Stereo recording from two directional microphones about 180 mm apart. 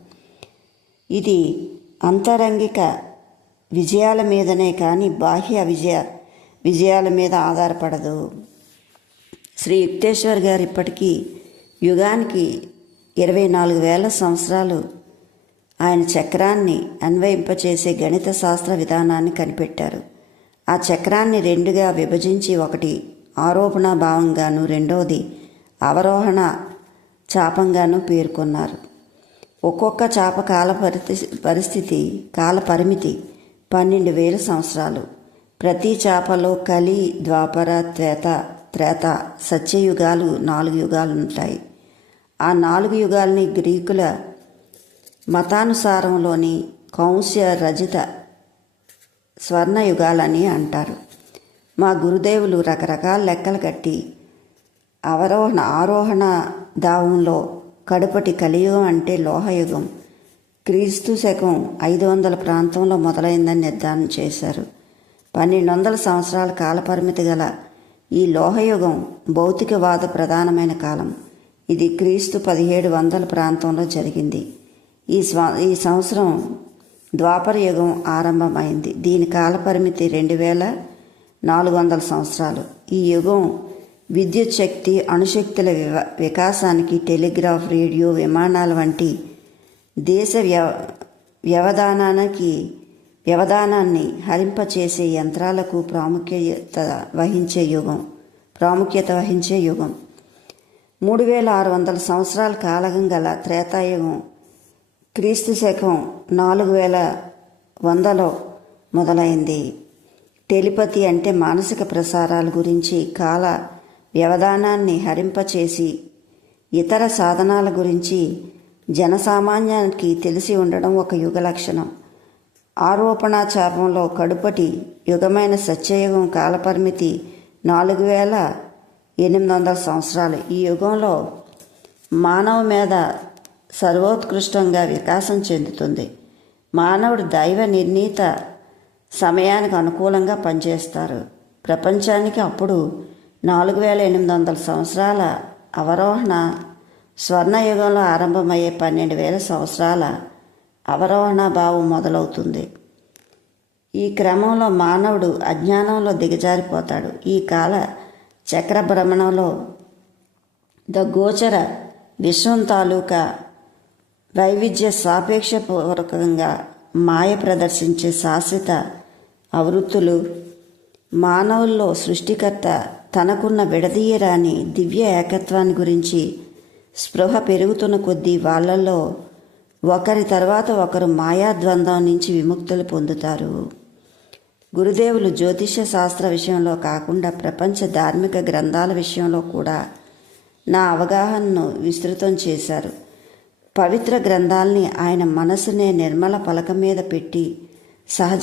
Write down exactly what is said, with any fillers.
ఇది అంతరంగిక విజయాల మీదనే కానీ బాహ్య విజయ విజయాల మీద ఆధారపడదు. శ్రీ యుక్తేశ్వర్ గారు ఇప్పటికీ యుగానికి ఇరవై నాలుగు వేల సంవత్సరాలు ఆయన చక్రాన్ని అన్వయింపచేసే గణిత శాస్త్ర విధానాన్ని కనిపెట్టారు. ఆ చక్రాన్ని రెండుగా విభజించి ఒకటి ఆరోపణ భావంగాను రెండవది అవరోహణ చాపంగాను పేర్కొన్నారు. ఒక్కొక్క చాప కాల పరిస్థితి కాల పరిమితి పన్నెండు వేల సంవత్సరాలు. ప్రతి చాపలో కలి, ద్వాపర, త్రేత త్రేత సత్యయుగాలు నాలుగు యుగాలు ఉంటాయి. ఆ నాలుగు యుగాల్ని గ్రీకుల మతానుసారంలోని కౌంస్య రజిత స్వర్ణయుగాలని అంటారు. మా గురుదేవులు రకరకాల లెక్కలు కట్టి అవరోహణ ఆరోహణ దావంలో కడుపటి కలియుగం అంటే లోహయుగం క్రీస్తు శకం ఐదు వందల ప్రాంతంలో మొదలైందని నిర్ధారణ చేశారు. పన్నెండు వందల సంవత్సరాల కాలపరిమితి గల ఈ లోహయుగం భౌతికవాద ప్రధానమైన కాలం. ఇది క్రీస్తు పదిహేడు వందల ప్రాంతంలో జరిగింది. ఈ స్వ ఈ సంవత్సరం ద్వాపర యుగం ఆరంభమైంది. దీని కాలపరిమితి రెండు వేల నాలుగు వందల సంవత్సరాలు. ఈ యుగం విద్యుత్ శక్తి, అణుశక్తుల వివ వికాసానికి, టెలిగ్రాఫ్, రేడియో, విమానాల వంటి దేశ వ్యవ వ్యవధానానికి వ్యవధానాన్ని హరింపచేసే యంత్రాలకు ప్రాముఖ్యత వహించే యుగం ప్రాముఖ్యత వహించే యుగం మూడు వేల ఆరు వందల సంవత్సరాల కాలం గల త్రేతాయుగం క్రీస్తు శకం నాలుగు వేల వందలో మొదలైంది. టెలిపతి అంటే మానసిక ప్రసారాల గురించి, కాల వ్యవధానాన్ని హరింపచేసి ఇతర సాధనాల గురించి జనసామాన్యానికి తెలిసి ఉండడం ఒక యుగ లక్షణం. ఆరోపణ చాపంలో కడుపటి యుగమైన సత్యయుగం కాలపరిమితి నాలుగు వేల ఎనిమిది వందల సంవత్సరాలు. ఈ యుగంలో మానవ మీద సర్వోత్కృష్టంగా వికాసం చెందుతుంది. మానవుడు దైవ నిర్ణీత సమయానికి అనుకూలంగా పనిచేస్తారు. ప్రపంచానికి అప్పుడు నాలుగు వేల ఎనిమిది వందల సంవత్సరాల అవరోహణ స్వర్ణయుగంలో ఆరంభమయ్యే పన్నెండు వేల సంవత్సరాల అవరోహణ భావం మొదలవుతుంది. ఈ క్రమంలో మానవుడు అజ్ఞానంలో దిగజారిపోతాడు. ఈ కాల చక్ర భ్రమణంలో ద గోచర విశ్వం తాలూకా వైవిధ్య సాపేక్షపూర్వకంగా మాయ ప్రదర్శించే శాశ్వత అవృత్తులు మానవుల్లో సృష్టికర్త తనకున్న విడదీయరాని దివ్య ఏకత్వాన్ని గురించి స్పృహ పెరుగుతున్న కొద్దీ వాళ్ళల్లో ఒకరి తర్వాత ఒకరు మాయాద్వంద్వం నుంచి విముక్తులు పొందుతారు. గురుదేవులు జ్యోతిష్య శాస్త్ర విషయంలో కాకుండా ప్రపంచ ధార్మిక గ్రంథాల విషయంలో కూడా నా అవగాహనను విస్తృతం చేశారు. పవిత్ర గ్రంథాల్ని ఆయన మనసునే నిర్మల పలక మీద పెట్టి సహజ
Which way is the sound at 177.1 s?
30° left (ahead or behind).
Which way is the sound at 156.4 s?
30° left (ahead or behind).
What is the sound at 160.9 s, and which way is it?
A woman's voice, 35° left (ahead or behind).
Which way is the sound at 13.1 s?
35° left (ahead or behind).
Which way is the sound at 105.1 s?
25° left (ahead or behind).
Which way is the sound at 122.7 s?
30° left (ahead or behind).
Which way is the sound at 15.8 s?
30° left (ahead or behind).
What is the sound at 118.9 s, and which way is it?
A man's voice, 25° left (ahead or behind).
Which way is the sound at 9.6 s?
35° left (ahead or behind).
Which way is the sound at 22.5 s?
30° left (ahead or behind).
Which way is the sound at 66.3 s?
20° left (ahead or behind).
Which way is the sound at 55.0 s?
20° left (ahead or behind).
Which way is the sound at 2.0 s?
35° left (ahead or behind).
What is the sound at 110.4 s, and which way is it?
A man's voice, 20° left (ahead or behind).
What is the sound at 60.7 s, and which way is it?
A woman's voice, 25° left (ahead or behind).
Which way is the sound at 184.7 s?
35° left (ahead or behind).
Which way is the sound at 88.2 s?
20° left (ahead or behind).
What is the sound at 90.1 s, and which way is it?
A woman's voice, 20° left (ahead or behind).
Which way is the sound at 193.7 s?
30° left (ahead or behind).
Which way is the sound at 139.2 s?
30° left (ahead or behind).